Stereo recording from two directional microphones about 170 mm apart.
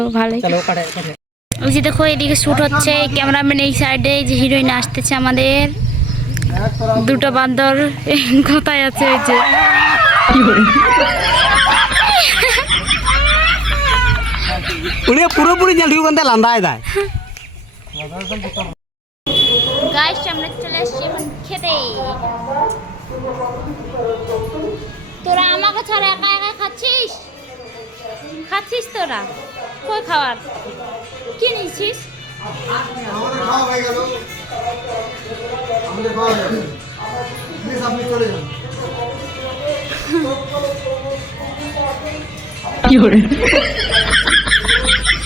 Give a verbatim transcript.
ভালোই। ওই যে দেখো এদিকে শ্যুট হচ্ছে, ক্যামেরাম্যান এই সাইডে, যে হিরোইন আসতেছে আমাদের। দুটো বান্দর কোথায় আছে ওই যে উনি পুরোপুরি জল ঢুকে কোনটা লান্দায় দেয়। গাইস আমরা চলে আসছি এখন খেতে। তোরা আমাকে ছাড়া একা একা খাচ্ছিস খাচ্ছিস তোরা? কই খাবার কি নিছিস? আমাদের খাওয়া হয়ে গেল, আমাদের খাওয়া হয়ে গেল, প্লিজ আপনি চলে যান। কি হলো?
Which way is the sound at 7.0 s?
Centre (ahead or behind).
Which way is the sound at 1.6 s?
Centre (ahead or behind).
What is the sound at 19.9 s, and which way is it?
Speech, centre (ahead or behind).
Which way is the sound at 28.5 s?
5° right (ahead or behind).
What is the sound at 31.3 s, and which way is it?
Speech, 20° right (ahead or behind).